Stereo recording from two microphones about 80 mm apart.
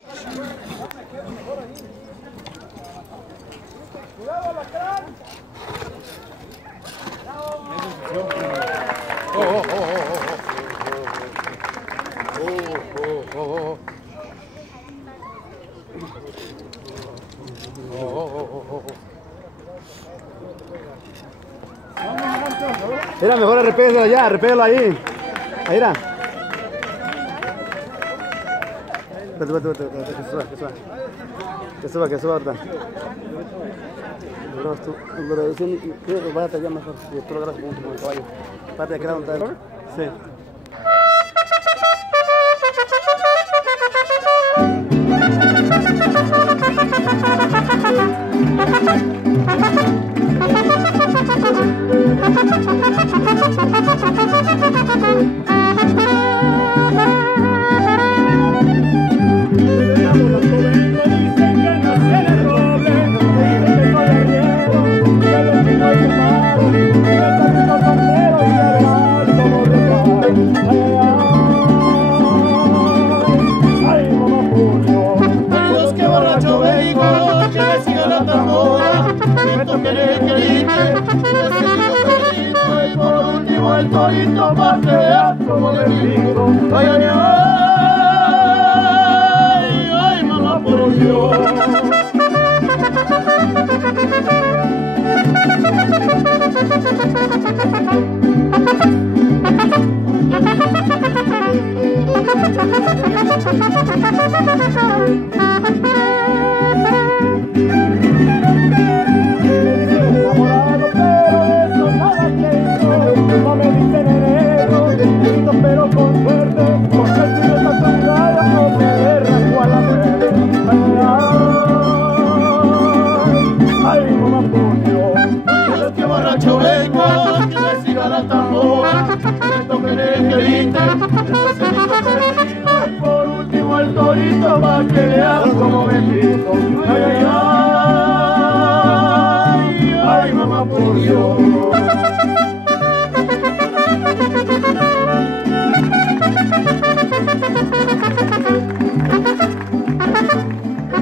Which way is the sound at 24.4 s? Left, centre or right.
Right.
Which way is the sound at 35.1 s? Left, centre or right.
Right.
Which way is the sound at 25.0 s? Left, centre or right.
Centre.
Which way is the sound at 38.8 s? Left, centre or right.
Right.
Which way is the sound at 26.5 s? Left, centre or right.
Centre.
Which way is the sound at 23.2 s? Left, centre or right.
Right.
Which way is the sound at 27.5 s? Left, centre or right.
Right.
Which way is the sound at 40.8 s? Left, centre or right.
Right.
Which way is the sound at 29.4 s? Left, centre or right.
Right.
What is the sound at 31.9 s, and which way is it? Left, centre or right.
Speech, right.